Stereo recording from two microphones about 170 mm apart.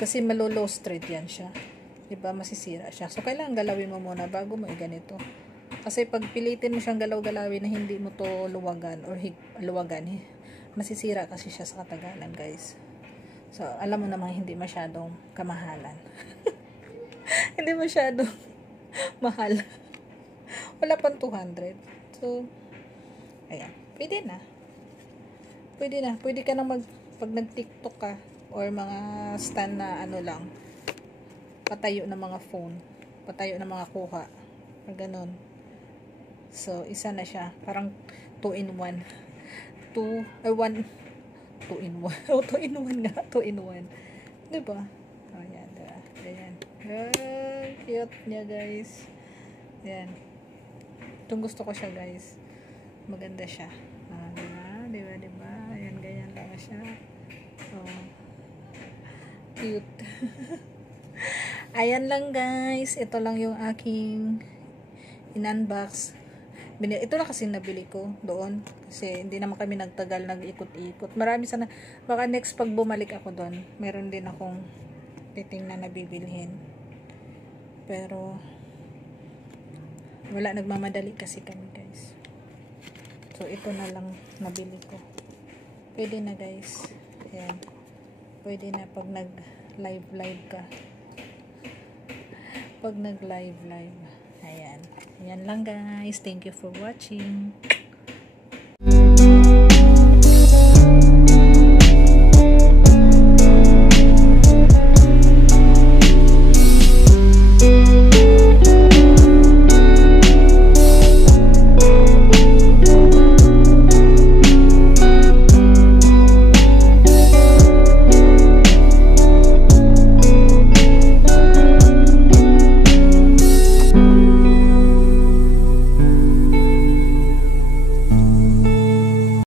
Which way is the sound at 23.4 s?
25° left (ahead or behind).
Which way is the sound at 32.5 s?
5° right (ahead or behind).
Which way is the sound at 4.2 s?
Centre (ahead or behind).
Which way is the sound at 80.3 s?
5° left (ahead or behind).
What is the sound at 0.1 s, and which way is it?
A woman's voice, 25° left (ahead or behind).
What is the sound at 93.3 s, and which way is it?
A woman's voice, 20° left (ahead or behind).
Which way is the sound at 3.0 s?
25° left (ahead or behind).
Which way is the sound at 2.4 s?
Centre (ahead or behind).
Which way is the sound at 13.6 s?
10° left (ahead or behind).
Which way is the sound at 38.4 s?
5° left (ahead or behind).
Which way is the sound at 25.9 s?
25° left (ahead or behind).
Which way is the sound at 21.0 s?
25° left (ahead or behind).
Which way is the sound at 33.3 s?
25° left (ahead or behind).